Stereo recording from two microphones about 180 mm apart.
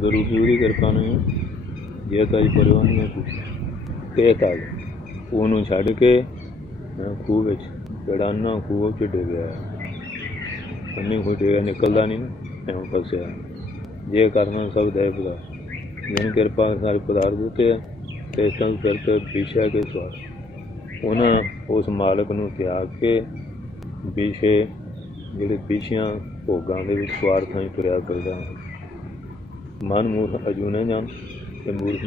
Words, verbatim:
गरुगिरी करपाने गैरकारी परिवहन में पेक आ गया फोन छड़ के खूह चढ़ाना खूह च डिगया अन्नी कोई डिगया निकलता नहीं ना फसया जे करना सब दे खुदा जन कृपा सारे पदार्थ दिते तो इस तरह फिर तो पीछे के सवाल उन्हें उस मालक नूं त्याग के पीछे जिहड़े पिछियां भोगां दे विच स्वार्थां च तुरिया फिरदा मन मूर्ख अजूने जान ते मूर्ख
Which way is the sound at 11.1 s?
35° left (ahead or behind).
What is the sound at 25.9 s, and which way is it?
Speech, 30° left (ahead or behind).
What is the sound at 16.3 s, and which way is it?
Speech, 30° left (ahead or behind).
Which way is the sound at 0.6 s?
30° left (ahead or behind).